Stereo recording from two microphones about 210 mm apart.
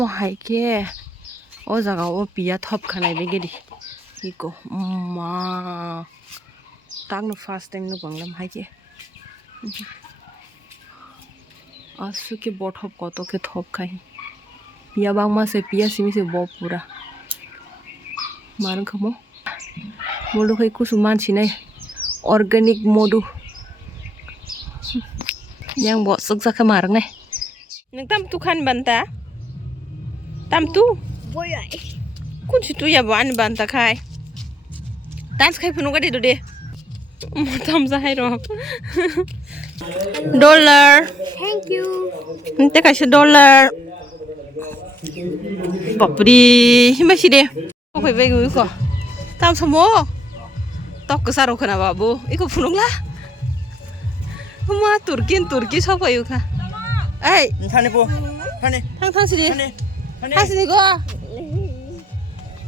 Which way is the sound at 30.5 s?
5° right (ahead or behind).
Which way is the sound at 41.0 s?
20° right (ahead or behind).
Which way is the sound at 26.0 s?
Centre (ahead or behind).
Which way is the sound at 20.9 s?
10° right (ahead or behind).